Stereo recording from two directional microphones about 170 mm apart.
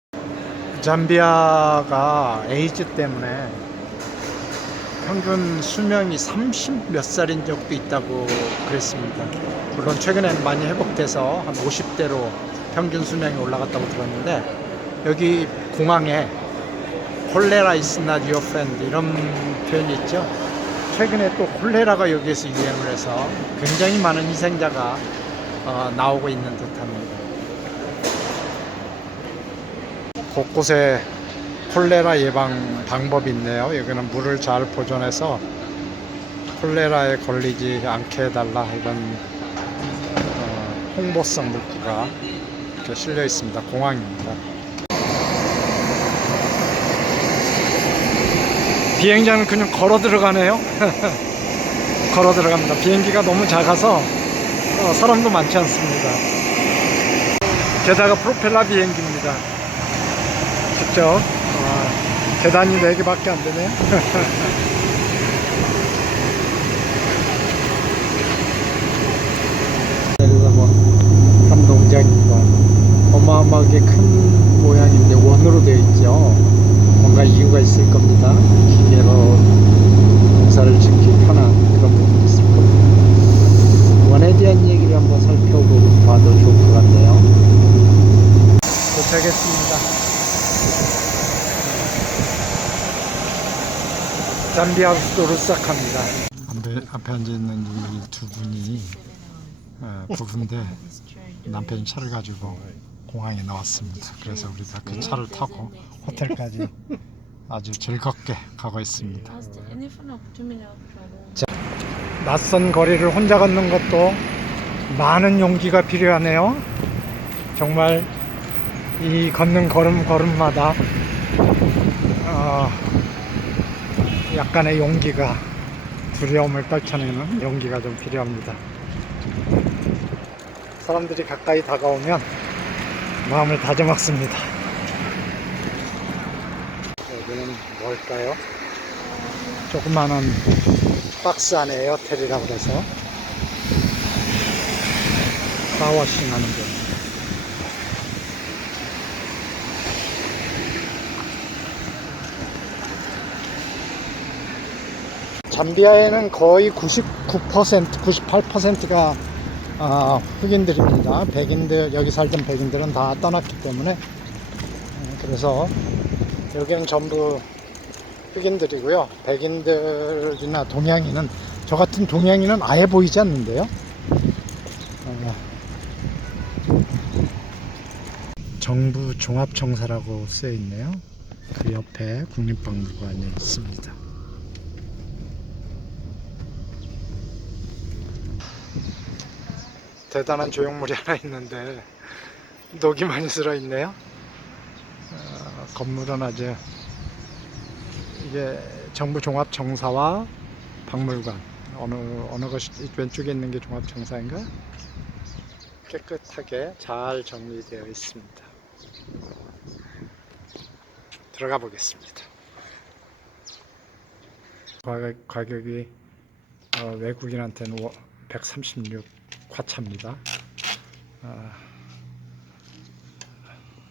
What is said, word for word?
잠비아가 에이즈 때문에 평균 수명이 삼십 몇 살인 적도 있다고 그랬습니다. 물론 최근엔 많이 회복돼서 한 오십 대로 평균 수명이 올라갔다고 들었는데, 여기 공항에 콜레라 is not your friend 이런 표현이 있죠. 최근에 또 콜레라가 여기에서 유행을 해서 굉장히 많은 희생자가 어, 나오고 있는 듯합니다. 곳곳에 콜레라 예방 방법이 있네요. 여기는 물을 잘 보존해서 콜레라에 걸리지 않게 해달라, 이런 어, 홍보성 문구가 이렇게 실려 있습니다. 공항입니다. 비행장은 그냥 걸어 들어가네요. 걸어 들어갑니다. 비행기가 너무 작아서 어, 사람도 많지 않습니다. 게다가 프로펠러 비행기입니다. 직접 어, 계단이 네 개밖에 안 되네요. 여기서 뭐 한 농장입니다. 어마어마하게 큰 모양인데 원으로 되어 있죠. 뭔가 이유가 있을 겁니다. 기계로 농사를 짓기 편한 그런 부분이 있을 겁니다. 원에 대한 얘기를 한번 살펴보고 봐도 좋을 것 같네요. 도착했습니다. 잠비아 수도로 시작합니다. 앞에, 앞에 앉아있는 이 두 분이 어, 부부인데 남편이 차를 가지고 공항에 나왔습니다. 그래서 우리 다 그 차를 타고 호텔까지 아주 즐겁게 가고 있습니다. 자, 낯선 거리를 혼자 걷는 것도 많은 용기가 필요하네요. 정말 이 걷는 걸음 걸음마다 어, 약간의 용기가, 두려움을 떨쳐내는 용기가 좀 필요합니다. 사람들이 가까이 다가오면 마음을 다져먹습니다. 여기는 뭘까요? 조그마한 박스 안에 에어텔이라고 해서 카워싱 하는 거. 잠비아에는 거의 구십구 퍼센트, 구십팔 퍼센트가 아, 흑인들입니다. 백인들, 여기 살던 백인들은 다 떠났기 때문에, 그래서 여기는 전부 흑인들이고요. 백인들이나 동양인은, 저 같은 동양인은 아예 보이지 않는데요. 어, 정부 종합청사라고 쓰여 있네요. 그 옆에 국립박물관이 있습니다. 대단한 조형물이 하나 있는데 녹이 많이 쓸어 있네요. 어, 건물은 아주, 이게 정부 종합청사와 박물관, 어느 어느 것이 왼쪽에 있는 게 종합청사인가? 깨끗하게 잘 정리되어 있습니다. 들어가 보겠습니다. 가격, 가격이 어, 외국인한테는 백삼십육 과차입니다. 아,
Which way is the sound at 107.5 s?
35° left (ahead or behind).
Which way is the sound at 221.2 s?
10° right (ahead or behind).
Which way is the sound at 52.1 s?
Centre (ahead or behind).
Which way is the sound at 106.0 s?
45° left (ahead or behind).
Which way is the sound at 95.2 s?
25° right (ahead or behind).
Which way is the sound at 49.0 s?
Centre (ahead or behind).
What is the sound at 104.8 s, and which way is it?
Speech, 30° left (ahead or behind).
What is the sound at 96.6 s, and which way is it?
Speech, 25° left (ahead or behind).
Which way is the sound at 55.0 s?
5° right (ahead or behind).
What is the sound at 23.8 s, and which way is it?
Speech, centre (ahead or behind).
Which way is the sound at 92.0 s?
Centre (ahead or behind).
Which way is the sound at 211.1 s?
5° right (ahead or behind).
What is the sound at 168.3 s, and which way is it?
Speech, 30° left (ahead or behind).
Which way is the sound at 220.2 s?
45° right (ahead or behind).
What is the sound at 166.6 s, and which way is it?
Speech, 30° left (ahead or behind).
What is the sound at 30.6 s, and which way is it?
Speech, centre (ahead or behind).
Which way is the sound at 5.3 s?
Centre (ahead or behind).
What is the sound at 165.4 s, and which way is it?
Speech, 25° left (ahead or behind).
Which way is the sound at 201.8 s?
Centre (ahead or behind).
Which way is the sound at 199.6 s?
10° right (ahead or behind).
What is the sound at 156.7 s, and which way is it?
Speech, 20° left (ahead or behind).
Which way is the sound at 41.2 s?
5° left (ahead or behind).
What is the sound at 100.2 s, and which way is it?
Speech, 30° left (ahead or behind).